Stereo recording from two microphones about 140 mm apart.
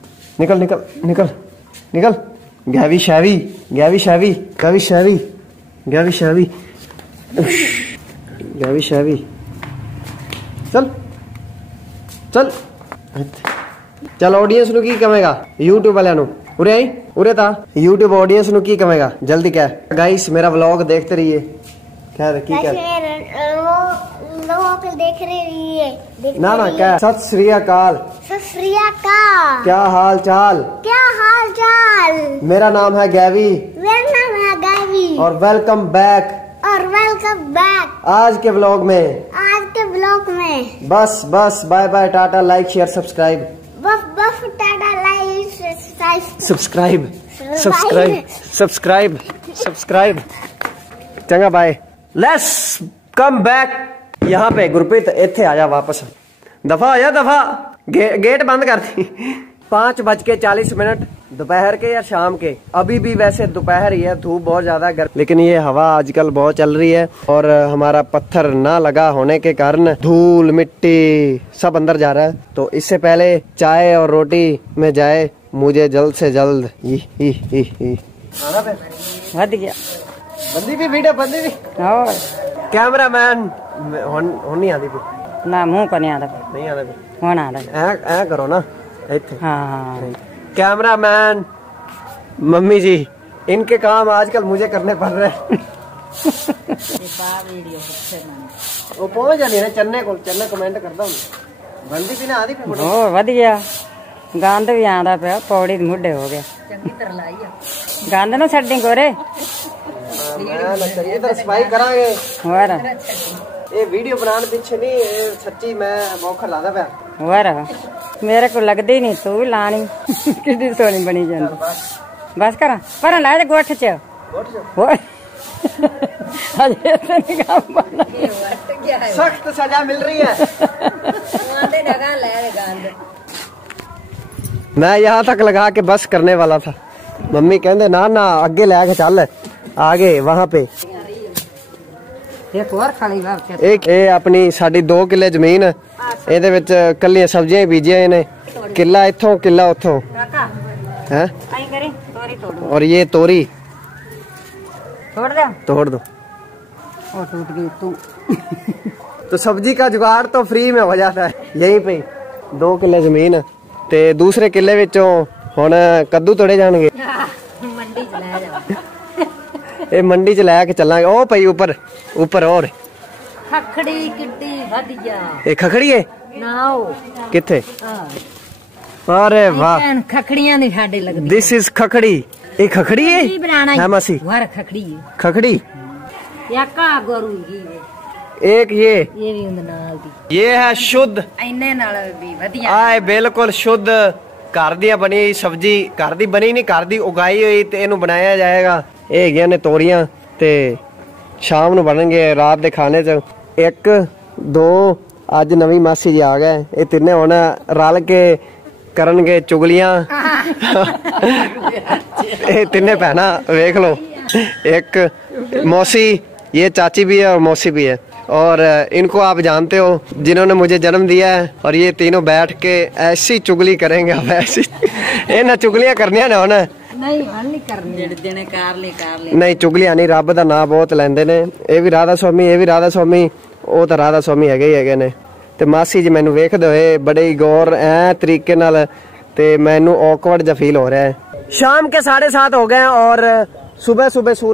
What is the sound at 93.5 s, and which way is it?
A man's voice, 10° left (ahead or behind).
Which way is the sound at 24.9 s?
5° right (ahead or behind).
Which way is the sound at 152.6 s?
Centre (ahead or behind).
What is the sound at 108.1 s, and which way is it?
Speech, 10° left (ahead or behind).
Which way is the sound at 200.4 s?
5° left (ahead or behind).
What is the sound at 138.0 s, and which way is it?
Speech, 10° left (ahead or behind).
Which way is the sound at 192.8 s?
Centre (ahead or behind).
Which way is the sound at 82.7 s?
15° left (ahead or behind).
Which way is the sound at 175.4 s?
15° left (ahead or behind).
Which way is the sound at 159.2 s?
25° left (ahead or behind).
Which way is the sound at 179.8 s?
90° left.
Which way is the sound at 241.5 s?
15° left (ahead or behind).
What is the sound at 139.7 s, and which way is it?
Speech, 15° left (ahead or behind).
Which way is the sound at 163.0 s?
65° left (ahead or behind).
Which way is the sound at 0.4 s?
10° left (ahead or behind).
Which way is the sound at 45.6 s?
20° left (ahead or behind).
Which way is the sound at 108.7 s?
Centre (ahead or behind).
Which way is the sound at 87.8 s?
15° left (ahead or behind).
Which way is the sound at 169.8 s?
10° left (ahead or behind).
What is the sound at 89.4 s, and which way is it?
Speech, 10° left (ahead or behind).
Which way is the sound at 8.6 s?
10° left (ahead or behind).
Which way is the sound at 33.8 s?
Centre (ahead or behind).